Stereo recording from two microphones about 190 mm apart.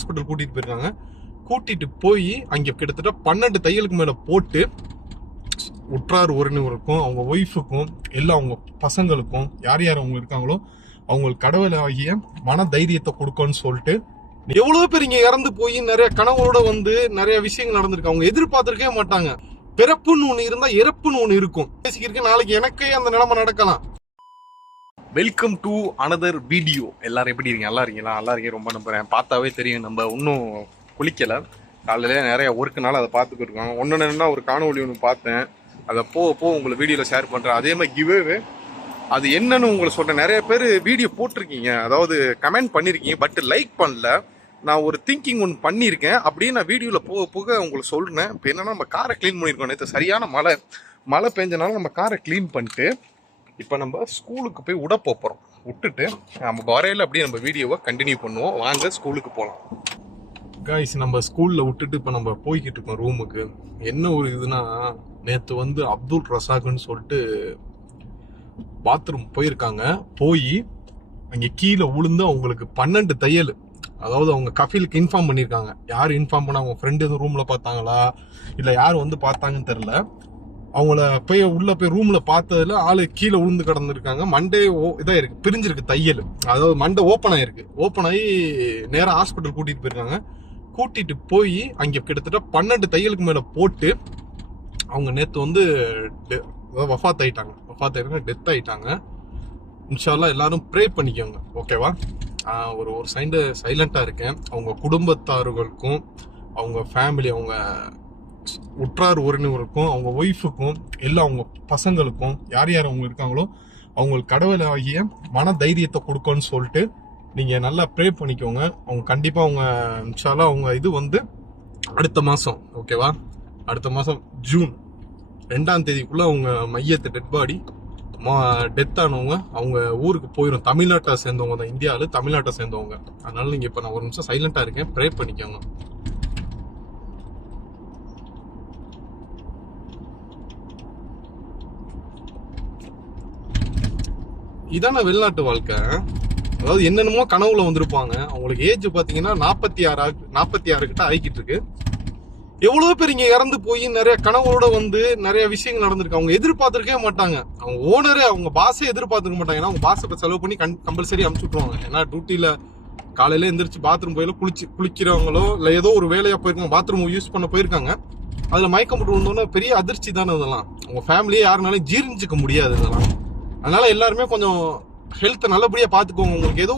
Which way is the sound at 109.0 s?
30° right (ahead or behind).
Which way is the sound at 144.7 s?
30° right (ahead or behind).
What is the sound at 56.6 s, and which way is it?
Speech, centre (ahead or behind).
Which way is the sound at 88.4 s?
30° right (ahead or behind).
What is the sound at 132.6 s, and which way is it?
A man's voice, 30° right (ahead or behind).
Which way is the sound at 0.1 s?
35° right (ahead or behind).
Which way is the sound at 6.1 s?
30° right (ahead or behind).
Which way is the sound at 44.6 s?
10° right (ahead or behind).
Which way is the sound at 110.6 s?
40° right (ahead or behind).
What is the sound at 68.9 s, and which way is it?
A man's voice, 30° right (ahead or behind).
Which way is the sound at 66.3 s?
30° right (ahead or behind).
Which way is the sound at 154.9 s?
30° right (ahead or behind).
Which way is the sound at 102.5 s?
30° right (ahead or behind).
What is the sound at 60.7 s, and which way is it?
A man's voice, 35° right (ahead or behind).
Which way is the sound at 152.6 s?
35° right (ahead or behind).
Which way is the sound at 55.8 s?
10° right (ahead or behind).